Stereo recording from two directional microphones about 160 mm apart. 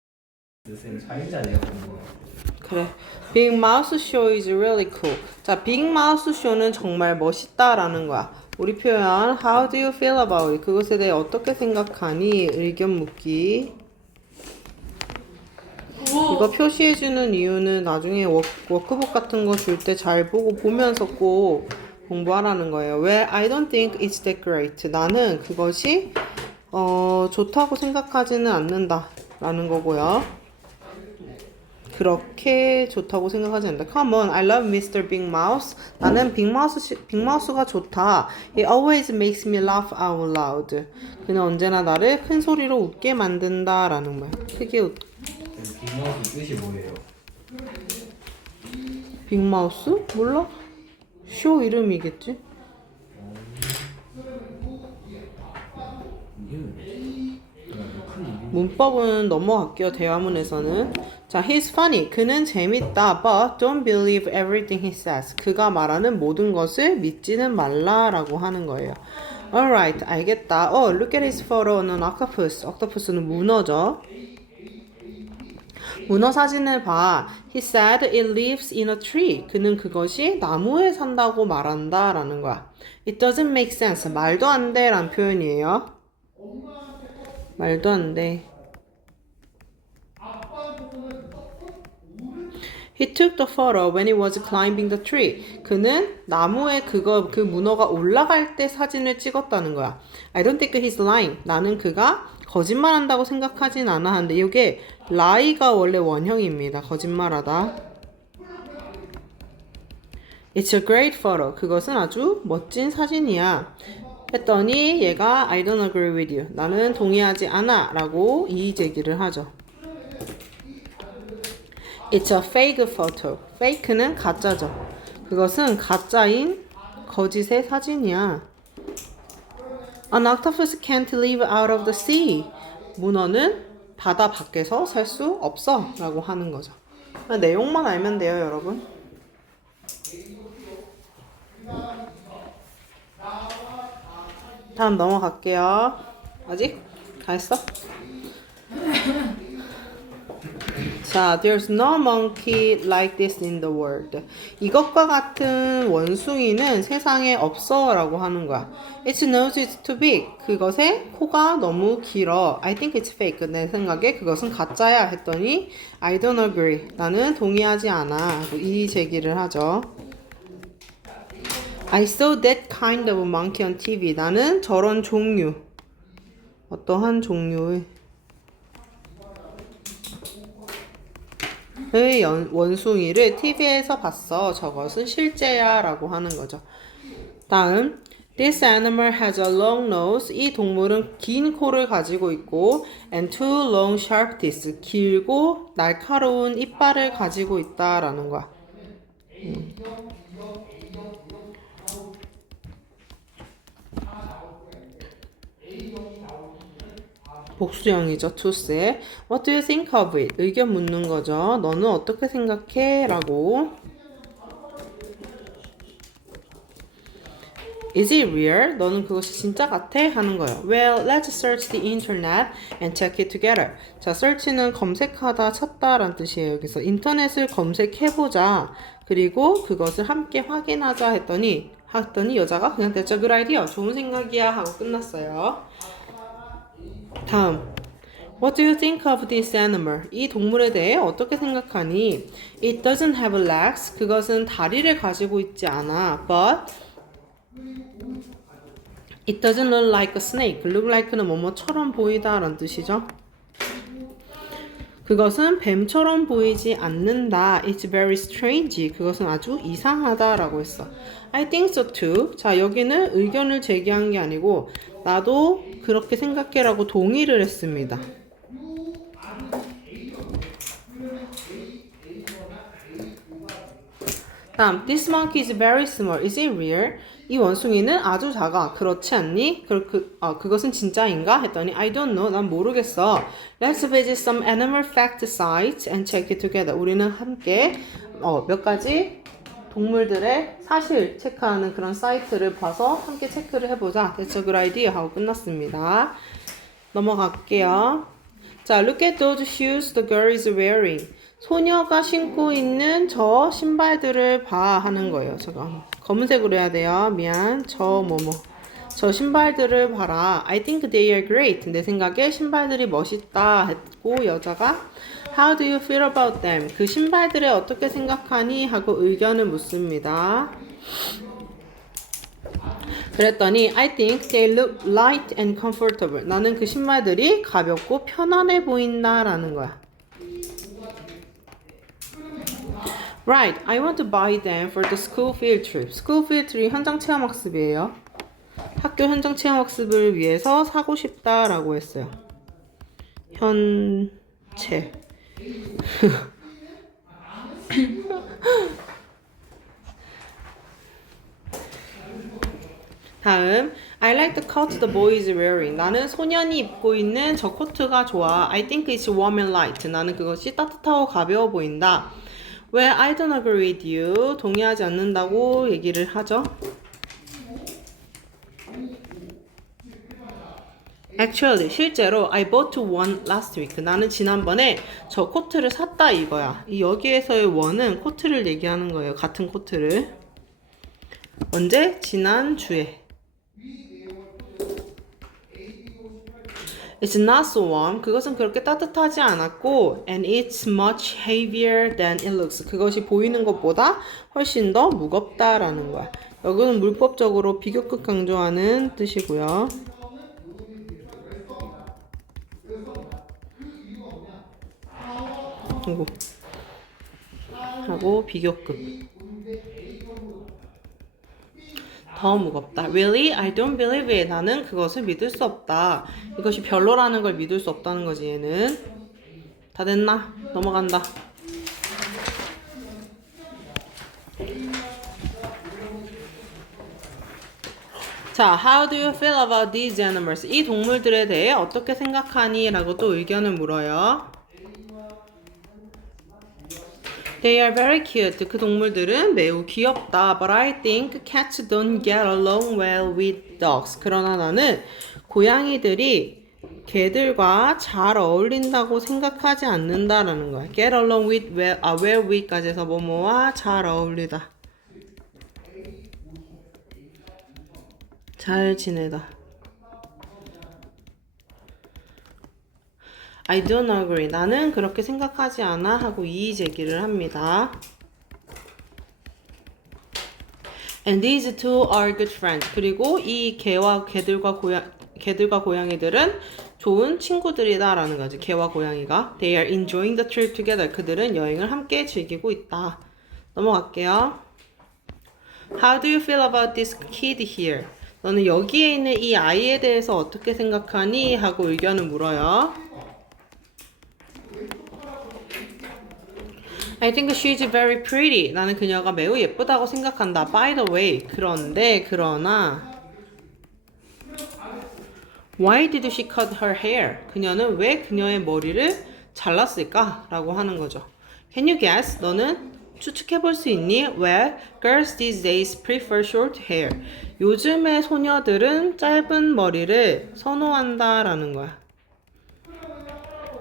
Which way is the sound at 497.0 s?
40° right (ahead or behind).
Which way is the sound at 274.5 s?
30° right (ahead or behind).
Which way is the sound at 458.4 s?
50° right (ahead or behind).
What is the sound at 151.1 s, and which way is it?
Speech, 30° right (ahead or behind).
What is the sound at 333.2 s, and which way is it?
Speech, 30° right (ahead or behind).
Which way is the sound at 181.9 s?
25° right (ahead or behind).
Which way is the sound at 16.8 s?
25° right (ahead or behind).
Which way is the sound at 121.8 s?
35° right (ahead or behind).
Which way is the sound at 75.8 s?
25° right (ahead or behind).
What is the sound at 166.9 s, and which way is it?
Speech, 30° right (ahead or behind).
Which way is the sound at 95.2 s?
30° right (ahead or behind).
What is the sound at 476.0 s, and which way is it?
Speech, 40° right (ahead or behind).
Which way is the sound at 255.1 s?
35° right (ahead or behind).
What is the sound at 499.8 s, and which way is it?
Speech, 40° right (ahead or behind).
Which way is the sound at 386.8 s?
40° right (ahead or behind).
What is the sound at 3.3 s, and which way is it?
Speech, 30° right (ahead or behind).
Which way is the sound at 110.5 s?
30° right (ahead or behind).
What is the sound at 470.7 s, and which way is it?
Speech, 45° right (ahead or behind).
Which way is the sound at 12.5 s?
20° left (ahead or behind).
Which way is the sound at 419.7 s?
40° right (ahead or behind).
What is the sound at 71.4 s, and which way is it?
A woman's voice, 25° right (ahead or behind).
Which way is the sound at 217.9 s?
30° right (ahead or behind).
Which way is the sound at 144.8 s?
20° right (ahead or behind).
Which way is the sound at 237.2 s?
40° right (ahead or behind).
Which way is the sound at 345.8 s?
35° right (ahead or behind).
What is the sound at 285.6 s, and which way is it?
A woman's voice, 35° right (ahead or behind).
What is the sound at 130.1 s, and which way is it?
Speech, 25° right (ahead or behind).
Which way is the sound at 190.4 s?
30° right (ahead or behind).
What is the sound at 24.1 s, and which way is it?
A woman's voice, 30° right (ahead or behind).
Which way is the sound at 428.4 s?
40° right (ahead or behind).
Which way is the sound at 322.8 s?
35° right (ahead or behind).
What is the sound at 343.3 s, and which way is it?
Speech, 40° right (ahead or behind).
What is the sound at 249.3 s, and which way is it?
Speech, 35° right (ahead or behind).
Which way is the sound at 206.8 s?
5° right (ahead or behind).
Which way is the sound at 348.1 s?
30° right (ahead or behind).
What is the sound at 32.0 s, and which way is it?
A woman's voice, 30° right (ahead or behind).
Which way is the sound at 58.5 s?
30° right (ahead or behind).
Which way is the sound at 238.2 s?
35° right (ahead or behind).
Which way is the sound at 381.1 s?
45° right (ahead or behind).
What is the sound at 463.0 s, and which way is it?
A woman's voice, 45° right (ahead or behind).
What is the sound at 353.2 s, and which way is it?
Speech, 40° right (ahead or behind).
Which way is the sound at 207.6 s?
40° right (ahead or behind).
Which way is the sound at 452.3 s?
45° right (ahead or behind).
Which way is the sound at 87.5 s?
30° right (ahead or behind).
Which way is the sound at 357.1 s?
40° right (ahead or behind).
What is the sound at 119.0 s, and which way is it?
Speech, 30° right (ahead or behind).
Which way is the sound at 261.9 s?
35° right (ahead or behind).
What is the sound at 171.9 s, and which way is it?
Speech, 25° right (ahead or behind).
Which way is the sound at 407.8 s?
45° right (ahead or behind).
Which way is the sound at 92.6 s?
35° right (ahead or behind).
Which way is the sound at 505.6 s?
45° right (ahead or behind).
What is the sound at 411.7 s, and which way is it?
Speech, 40° right (ahead or behind).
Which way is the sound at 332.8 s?
35° right (ahead or behind).